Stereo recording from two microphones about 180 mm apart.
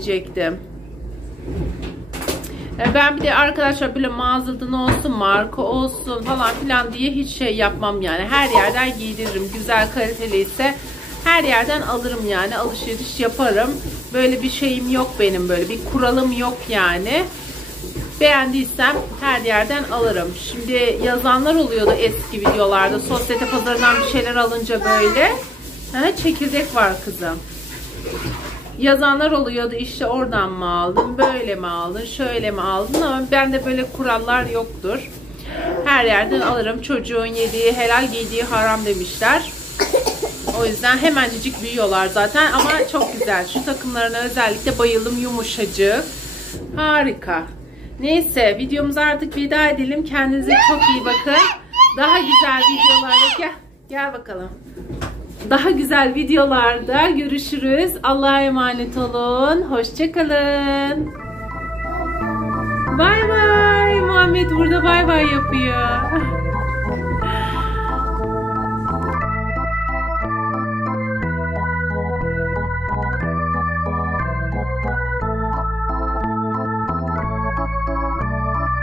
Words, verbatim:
diyecektim. Ben bir de arkadaşlar böyle mağazadan olsun, marka olsun falan filan diye hiç şey yapmam yani. Her yerden giydiririm. Güzel, kaliteli ise her yerden alırım yani. Alışveriş yaparım. Böyle bir şeyim yok benim, böyle bir kuralım yok yani. Beğendiysem her yerden alırım. Şimdi yazanlar oluyordu eski videolarda. Sosyete pazarından bir şeyler alınca böyle. Ha, çekirdek var kızım. Yazanlar oluyordu işte, oradan mı aldın, böyle mi aldın, şöyle mi aldın, ama bende böyle kurallar yoktur. Her yerden alırım. Çocuğun yediği helal, giydiği haram demişler. O yüzden hemencik büyüyorlar zaten ama çok güzel. Şu takımlarına özellikle bayıldım, yumuşacık. Harika. Neyse, videomuza artık veda edelim. Kendinize çok iyi bakın. Daha güzel videolarda gel, gel bakalım. Daha güzel videolarda görüşürüz. Allah'a emanet olun. Hoşça kalın. Bay bay. Muhammed burada bay bay yapıyor.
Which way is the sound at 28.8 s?
5° left (ahead or behind).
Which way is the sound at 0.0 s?
5° left (ahead or behind).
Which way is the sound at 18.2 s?
Centre (ahead or behind).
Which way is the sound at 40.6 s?
Centre (ahead or behind).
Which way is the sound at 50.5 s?
50° right (ahead or behind).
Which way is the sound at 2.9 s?
Centre (ahead or behind).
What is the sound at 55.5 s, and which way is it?
A woman's voice, 10° left (ahead or behind).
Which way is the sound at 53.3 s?
Centre (ahead or behind).